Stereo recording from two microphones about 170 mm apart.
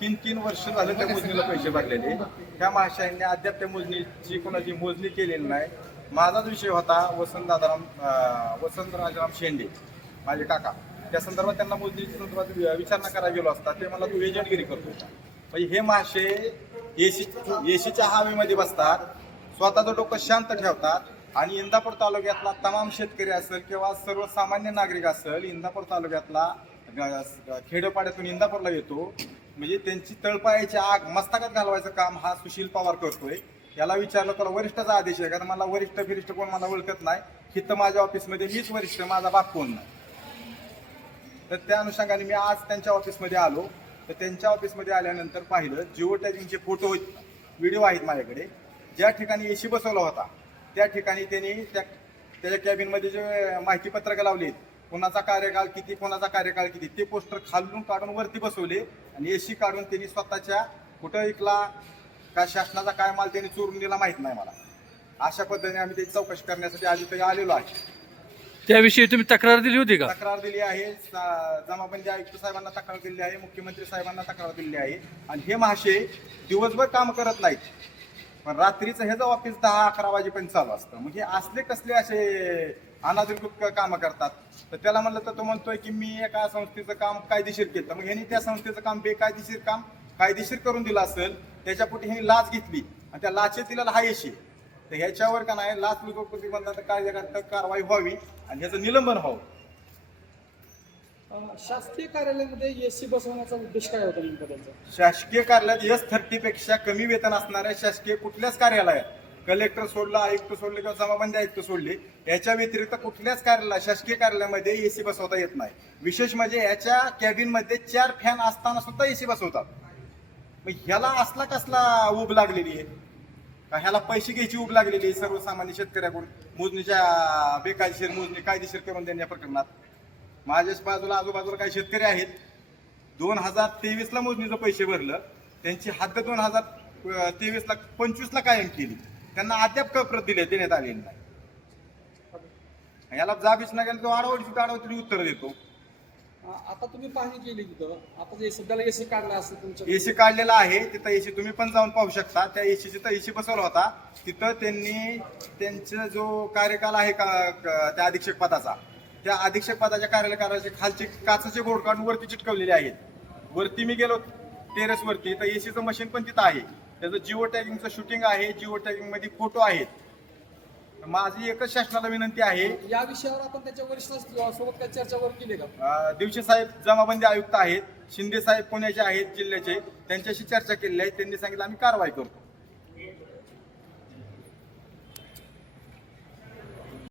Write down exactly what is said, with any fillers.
तीन तीन वर्ष झालं त्या मोजणीला पैसे भरलेले. त्या महाशयांनी अद्याप त्या मोजणीची कोणाची मोजणी केलेली नाही. माझाच विषय होता वसंत दादाराम वसंत राजाराम शेंडे माझे काका, त्या संदर्भात त्यांना मोजणीच्या संदर्भात विचारणा करायला गेलो असता ते मला तू एजंटगिरी करतो होता. म्हणजे हे मासे एसी एसीच्या हवेमध्ये बसतात, स्वतःचं डोकं शांत ठेवतात आणि इंदापूर तालुक्यातला तमाम शेतकरी असेल किंवा सर्वसामान्य नागरिक असेल, इंदापूर तालुक्यातला खेडोपाड्यातून इंदापूरला येतो म्हणजे त्यांची तळपायाची आग मस्तकात घालवायचं काम हा सुशील पवार करतोय. याला विचारलं तर वरिष्ठाचा आदेश आहे, कारण मला वरिष्ठ फिरिष्ठ कोण मला ओळखत नाही. हिथं माझ्या ऑफिसमध्ये मीच वरिष्ठ, माझा बाप कोण नाही. तर त्या अनुषंगाने मी आज त्यांच्या ऑफिसमध्ये आलो. तर त्यांच्या ऑफिसमध्ये आल्यानंतर पाहिलं जिओ टॅगिंगचे फोटो व्हिडिओ आहेत माझ्याकडे. ज्या ठिकाणी एसी बसवला होता त्या ठिकाणी त्यांनी त्या त्याच्या कॅबिनमध्ये जे माहिती पत्रकं लावलीत, कोणाचा कार्यकाळ किती कोणाचा कार्यकाळ किती, ते पोस्टर खालून काढून वरती बसवले आणि एसी काढून त्यांनी स्वतःच्या कुठं ऐकला का शासनाचा काय माल त्यांनी चोरून दिला माहीत नाही मला. अशा पद्धतीने आम्ही त्याची चौकशी करण्यासाठी आज इथे आलेलो आहे. त्याविषयी तुम्ही तक्रार दिली होती का? तक्रार दिली आहे, जमाबंदी आयुक्त साहेबांना तक्रार दिली आहे, मुख्यमंत्री साहेबांना तक्रार दिली आहे. आणि हे महाशय दिवसभर काम करत नाहीत, पण रात्रीचं ह्याचं ऑफिस दहा अकरा वाजेपर्यंत चालू असतं. म्हणजे असले कसले असे अनाधिकृत कामं करतात. तर त्याला म्हणलं तर तो म्हणतोय की मी एका संस्थेचं काम कायदेशीर केलं. मग ह्यांनी त्या संस्थेचं काम बेकायदेशीर काम कायदेशीर करून दिलं असेल, त्याच्यापोटी ह्यांनी लाच घेतली आणि त्या लाचेत दिलेला हा यशी. तर ह्याच्यावर का नाही लाच प्रतिबंधात्मक कायद्यात कारवाई व्हावी आणि ह्याचं निलंबन व्हावं. शासकीय कार्यालयामध्ये एसी बसवण्याचा उद्देश काय होता नेमका त्यांचा? शासकीय कार्यालयात एस थर्टी पेक्षा कमी वेतन असणाऱ्या शासकीय कुठल्याच कार्यालयात, कलेक्टर सोडला, आयुक्त सोडले किंवा जमाबंदी आयुक्त सोडले, याच्या व्यतिरिक्त कुठल्याच कार्यालयात शासकीय कार्यालयामध्ये एसी बसवता येत नाही. विशेष म्हणजे याच्या कॅबिनमध्ये चार फॅन असताना सुद्धा एसी बसवतात. मग ह्याला असला कसला ऊब लागलेली आहे का? ह्याला पैसे घ्यायची ऊब लागलेली आहे सर्वसामान्य शेतकऱ्याकडून मोजणीच्या बेकायदेशीर मोजणी कायदेशीर करून देण्या प्रकरणात. माझ्याच बाजूला आजूबाजूला काही शेतकरी आहेत, दोन हजार तेवीस ला मोजणीचं पैसे भरलं, त्यांची हद्द दोन हजार तेवीस ला पंचवीस ला कायम केली, त्यांना अद्याप कप्रत दिले देण्यात आलेली नाही. याला जाबीच नाही गेला तो आडवडीची आडवडी उत्तर देतो. आता तुम्ही पाहणी केली तिथं, आता सध्याला एसी काढला असं तुमचं? एसी काढलेला आहे तिथं. एसी तुम्ही पण जाऊन पाहू शकता. त्या एसी जिथं एसी बसवला होता तिथं त्यांनी त्यांचा जो कार्यकाल आहे का त्या अधीक्षक पदाचा, त्या अधीक्षक पदाच्या कार्यालयाचे खालचे काचाचे बोर्ड काढून वरती चिटकवलेले आहेत. वरती मी गेलो टेरेस वरती, तर एसीचं मशीन पण तिथं आहे, त्याचं जिओ टॅगिंगचं शूटिंग आहे, जिओ टॅगिंग मध्ये फोटो आहेत. माझी एकच शासनाला विनंती आहे, या विषयावर आपण त्याच्या वरिष्ठांसोबत काय चर्चा केली का? दिवशी साहेब जमाबंदी आयुक्त आहेत, शिंदे साहेब पुण्याचे आहेत जिल्ह्याचे, त्यांच्याशी चर्चा केलेली आहे. त्यांनी सांगितलं आम्ही कारवाई करतो.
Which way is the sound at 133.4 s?
25° left (ahead or behind).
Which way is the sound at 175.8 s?
5° left (ahead or behind).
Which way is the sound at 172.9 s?
75° right (ahead or behind).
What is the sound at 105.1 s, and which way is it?
A man's voice, 20° left (ahead or behind).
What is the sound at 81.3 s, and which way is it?
A man's voice, 25° left (ahead or behind).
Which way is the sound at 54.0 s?
20° left (ahead or behind).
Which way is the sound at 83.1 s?
Centre (ahead or behind).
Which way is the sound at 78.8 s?
20° left (ahead or behind).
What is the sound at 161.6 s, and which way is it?
A man's voice, 5° left (ahead or behind).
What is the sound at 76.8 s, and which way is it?
A man's voice, 20° left (ahead or behind).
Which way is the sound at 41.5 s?
25° left (ahead or behind).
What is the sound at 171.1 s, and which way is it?
A man's voice, 5° left (ahead or behind).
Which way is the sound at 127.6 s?
20° left (ahead or behind).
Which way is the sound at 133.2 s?
10° left (ahead or behind).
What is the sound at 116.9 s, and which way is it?
Speech, 20° left (ahead or behind).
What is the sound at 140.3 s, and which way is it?
A man's voice, 10° left (ahead or behind).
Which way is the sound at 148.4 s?
75° right (ahead or behind).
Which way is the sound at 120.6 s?
20° left (ahead or behind).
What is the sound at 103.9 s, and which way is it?
Speech, 60° right (ahead or behind).